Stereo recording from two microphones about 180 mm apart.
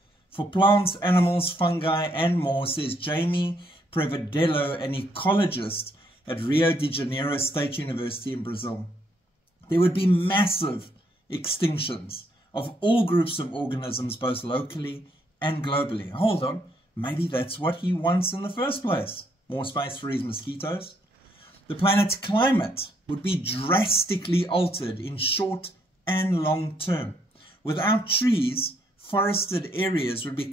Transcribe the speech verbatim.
For plants, animals, fungi and more, says Jamie Prevedello, an ecologist at Rio de Janeiro State University in Brazil, there would be massive extinctions of all groups of organisms, both locally and globally. Hold on, maybe that's what he wants in the first place. More space for his mosquitoes. The planet's climate would be drastically altered in short and long term. Without trees, forested areas would be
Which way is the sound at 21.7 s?
30° left (ahead or behind).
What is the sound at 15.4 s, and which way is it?
Speech, 30° left (ahead or behind).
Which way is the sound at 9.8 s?
30° left (ahead or behind).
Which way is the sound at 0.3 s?
30° left (ahead or behind).